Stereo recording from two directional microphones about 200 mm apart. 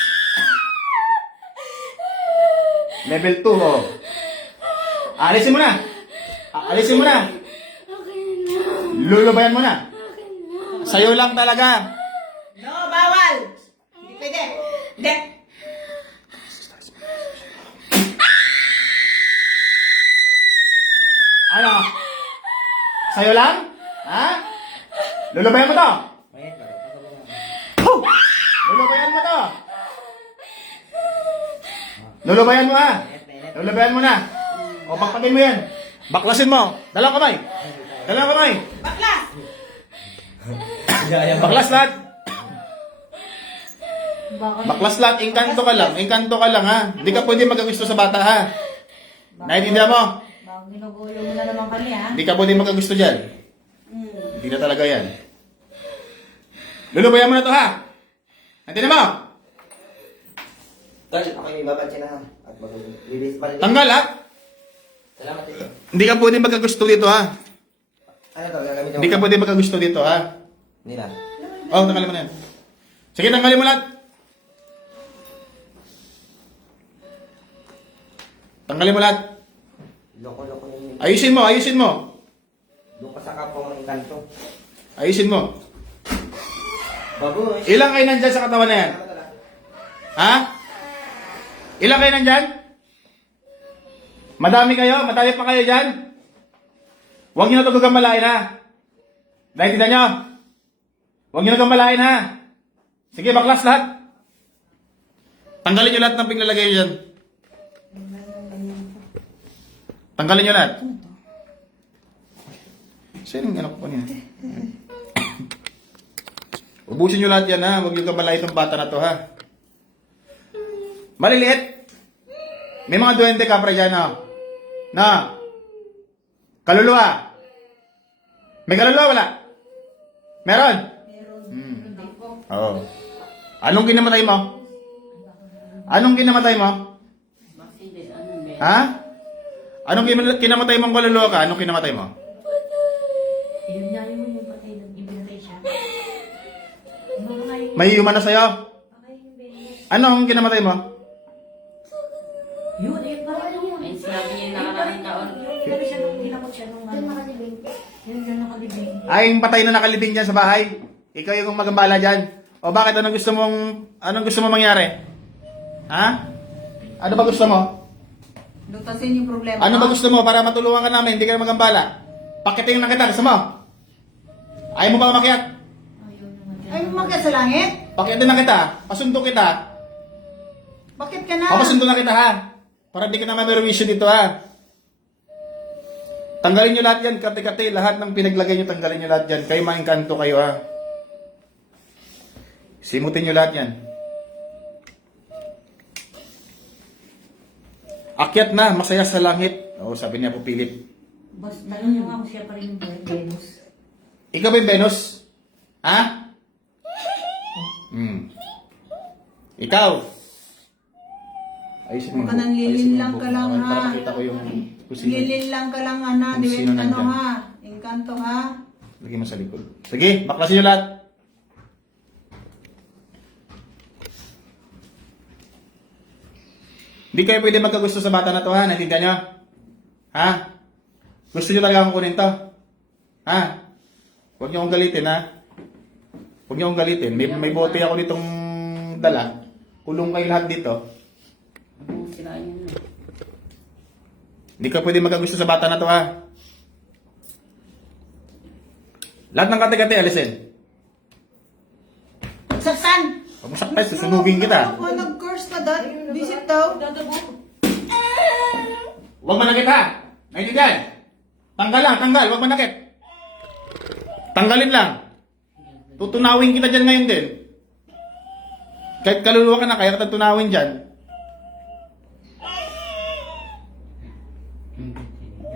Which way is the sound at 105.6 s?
Centre (ahead or behind).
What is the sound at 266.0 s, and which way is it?
A woman's voice, 10° left (ahead or behind).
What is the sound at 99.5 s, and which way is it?
A man's voice, 10° left (ahead or behind).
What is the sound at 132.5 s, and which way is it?
A man's voice, 15° left (ahead or behind).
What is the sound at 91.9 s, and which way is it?
A man's voice, 5° left (ahead or behind).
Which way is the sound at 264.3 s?
5° left (ahead or behind).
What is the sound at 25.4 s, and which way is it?
A man's voice, 15° left (ahead or behind).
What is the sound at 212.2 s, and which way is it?
A woman's voice, 5° left (ahead or behind).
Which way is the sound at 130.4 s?
15° left (ahead or behind).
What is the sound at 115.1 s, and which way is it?
Cough, 5° left (ahead or behind).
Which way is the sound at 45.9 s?
5° left (ahead or behind).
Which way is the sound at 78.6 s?
Centre (ahead or behind).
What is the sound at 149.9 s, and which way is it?
A man's voice, 15° left (ahead or behind).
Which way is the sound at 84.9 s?
Centre (ahead or behind).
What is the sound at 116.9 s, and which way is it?
A man's voice, 10° left (ahead or behind).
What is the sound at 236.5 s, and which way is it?
A man's voice, 15° left (ahead or behind).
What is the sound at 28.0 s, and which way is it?
Laughter, 35° left (ahead or behind).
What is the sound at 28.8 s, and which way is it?
A man's voice, 15° left (ahead or behind).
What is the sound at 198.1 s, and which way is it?
Speech, 10° left (ahead or behind).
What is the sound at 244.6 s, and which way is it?
A man's voice, 10° left (ahead or behind).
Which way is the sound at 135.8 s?
15° left (ahead or behind).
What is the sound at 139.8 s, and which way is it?
A man's voice, 5° left (ahead or behind).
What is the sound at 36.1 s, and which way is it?
A man's voice, 15° left (ahead or behind).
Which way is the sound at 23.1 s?
10° left (ahead or behind).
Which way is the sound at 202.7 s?
15° left (ahead or behind).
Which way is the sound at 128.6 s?
15° left (ahead or behind).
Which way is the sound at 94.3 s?
10° left (ahead or behind).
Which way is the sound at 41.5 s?
10° left (ahead or behind).